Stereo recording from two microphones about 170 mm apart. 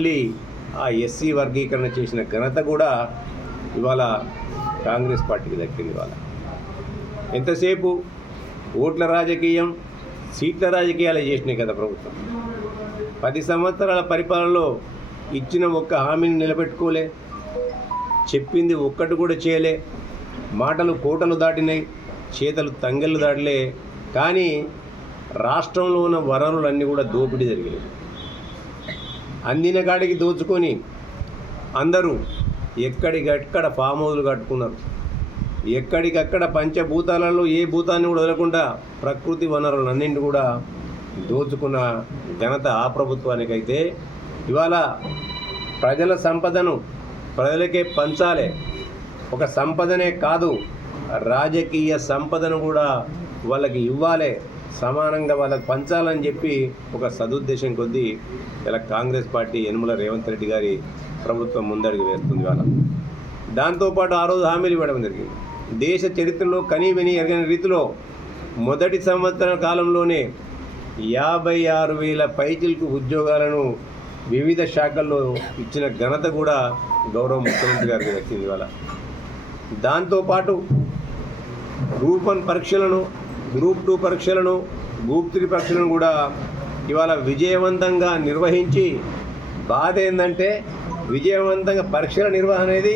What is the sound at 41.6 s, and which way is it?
A man's voice, 10° left (ahead or behind).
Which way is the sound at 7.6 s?
Centre (ahead or behind).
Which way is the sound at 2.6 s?
10° left (ahead or behind).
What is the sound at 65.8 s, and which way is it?
Speech, centre (ahead or behind).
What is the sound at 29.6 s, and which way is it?
A man's voice, 5° left (ahead or behind).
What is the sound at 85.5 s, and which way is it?
A man's voice, 5° left (ahead or behind).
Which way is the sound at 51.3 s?
5° left (ahead or behind).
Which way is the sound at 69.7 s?
Centre (ahead or behind).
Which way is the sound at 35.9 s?
5° left (ahead or behind).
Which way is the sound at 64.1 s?
Centre (ahead or behind).